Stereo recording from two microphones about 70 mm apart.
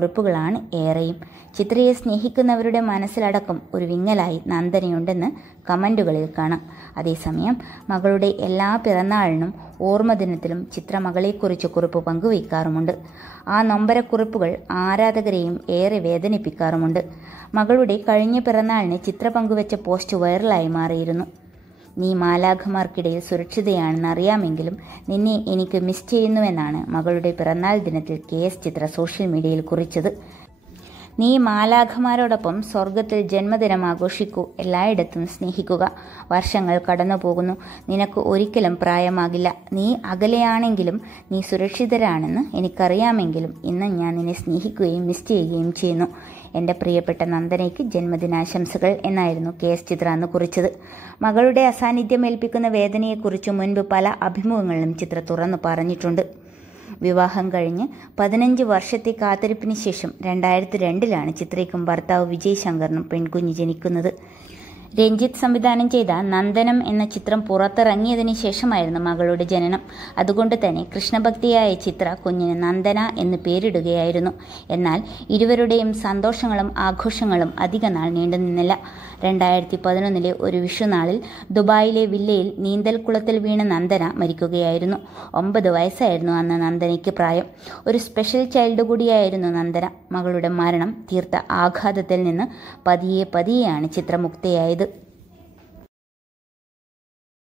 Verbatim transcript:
കുറിപ്പുകളാണ് ഏറെയും. ചിത്രയെ സ്നേഹിക്കുന്നവരുടെ മനസ്സിലടക്കം ഒരു വിങ്ങലായി നന്ദനയുണ്ടെന്ന് കമൻറ്റുകളിൽ കാണാം. അതേസമയം മകളുടെ എല്ലാ പിറന്നാളിനും ഓർമ്മദിനത്തിലും ചിത്ര മകളെക്കുറിച്ച് കുറിപ്പ് പങ്കുവയ്ക്കാറുമുണ്ട്. ആ നൊമ്പരക്കുറിപ്പുകൾ ആരാധകരെയും ഏറെ വേദനിപ്പിക്കാറുമുണ്ട്. മകളുടെ കഴിഞ്ഞ പിറന്നാളിന് ചിത്ര പങ്കുവെച്ച പോസ്റ്റ് വൈറലായി മാറിയിരുന്നു. നീ മാലാഖമാർക്കിടയിൽ സുരക്ഷിതയാണെന്ന് അറിയാമെങ്കിലും നിന്നെ എനിക്ക് മിസ് ചെയ്യുന്നുവെന്നാണ് മകളുടെ പിറന്നാൾ ദിനത്തിൽ കെ എസ് ചിത്ര സോഷ്യൽ മീഡിയയിൽ കുറിച്ചത്. നീ മാലാഖമാരോടൊപ്പം സ്വർഗത്തിൽ ജന്മദിനം ആഘോഷിക്കൂ, എല്ലായിടത്തും സ്നേഹിക്കുക. വർഷങ്ങൾ കടന്നു പോകുന്നു, നിനക്ക് ഒരിക്കലും പ്രായമാകില്ല. നീ അകലെയാണെങ്കിലും നീ സുരക്ഷിതരാണെന്ന് എനിക്കറിയാമെങ്കിലും ഇന്ന് ഞാൻ നിന്നെ സ്നേഹിക്കുകയും മിസ് ചെയ്യുകയും ചെയ്യുന്നു. എൻ്റെ പ്രിയപ്പെട്ട നന്ദനയ്ക്ക് ജന്മദിനാശംസകൾ എന്നായിരുന്നു കെ എസ് ചിത്ര അന്ന് കുറിച്ചത്. മകളുടെ അസാന്നിധ്യം ഏൽപ്പിക്കുന്ന വേദനയെക്കുറിച്ച് മുൻപ് പല അഭിമുഖങ്ങളിലും ചിത്ര തുറന്നു പറഞ്ഞിട്ടുണ്ട്. വിവാഹം കഴിഞ്ഞ് പതിനഞ്ച് വർഷത്തെ കാത്തിരിപ്പിന് ശേഷം രണ്ടായിരത്തി രണ്ടിലാണ് ചിത്രയ്ക്കും ഭർത്താവ് വിജയ് ശങ്കറിനും പെൺകുഞ്ഞ് ജനിക്കുന്നത്. രഞ്ജിത്ത് സംവിധാനം ചെയ്ത നന്ദനം എന്ന ചിത്രം പുറത്തിറങ്ങിയതിന് ശേഷമായിരുന്നു മകളുടെ ജനനം. അതുകൊണ്ട് തന്നെ കൃഷ്ണഭക്തിയായ ചിത്ര കുഞ്ഞിന് നന്ദന എന്ന് പേരിടുകയായിരുന്നു. എന്നാൽ ഇരുവരുടെയും സന്തോഷങ്ങളും ആഘോഷങ്ങളും അധിക നാൾ നീണ്ടുനിന്നില്ല. രണ്ടായിരത്തി പതിനൊന്നിലെ ഒരു വിഷുനാളിൽ ദുബായിലെ വില്ലയിൽ നീന്തൽക്കുളത്തിൽ വീണ നന്ദന മരിക്കുകയായിരുന്നു. ഒമ്പത് വയസ്സായിരുന്നു അന്ന് നന്ദനയ്ക്ക് പ്രായം. ഒരു സ്പെഷ്യൽ ചൈൽഡ് കൂടിയായിരുന്നു നന്ദന. മകളുടെ മരണം തീർത്ത ആഘാതത്തിൽ നിന്ന് പതിയെ പതിയെയാണ് ചിത്ര മുക്തയായത്.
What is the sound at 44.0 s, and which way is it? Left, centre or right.
A woman's voice, right.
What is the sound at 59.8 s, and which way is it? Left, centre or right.
A woman's voice, right.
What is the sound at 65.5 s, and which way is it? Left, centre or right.
A woman's voice, right.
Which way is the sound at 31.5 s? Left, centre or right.
Right.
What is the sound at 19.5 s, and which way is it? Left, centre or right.
A woman's voice, right.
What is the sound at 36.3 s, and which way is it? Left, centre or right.
A woman's voice, right.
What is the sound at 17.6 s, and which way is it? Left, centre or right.
A woman's voice, right.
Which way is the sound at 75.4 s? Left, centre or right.
Centre.